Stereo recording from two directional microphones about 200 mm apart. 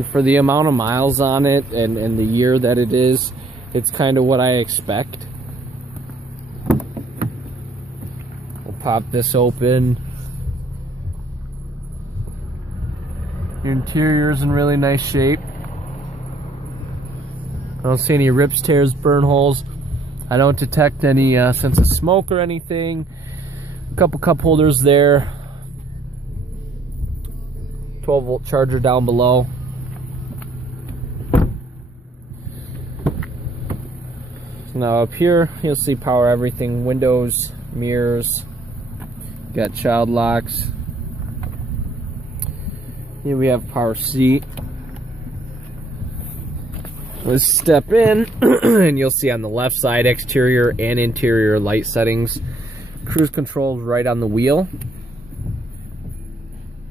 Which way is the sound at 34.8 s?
15° right (ahead or behind).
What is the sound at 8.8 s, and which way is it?
Speech, 20° right (ahead or behind).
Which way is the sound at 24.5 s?
25° right (ahead or behind).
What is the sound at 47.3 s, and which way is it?
Speech, centre (ahead or behind).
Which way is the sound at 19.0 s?
25° right (ahead or behind).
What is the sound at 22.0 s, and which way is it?
Speech, 30° right (ahead or behind).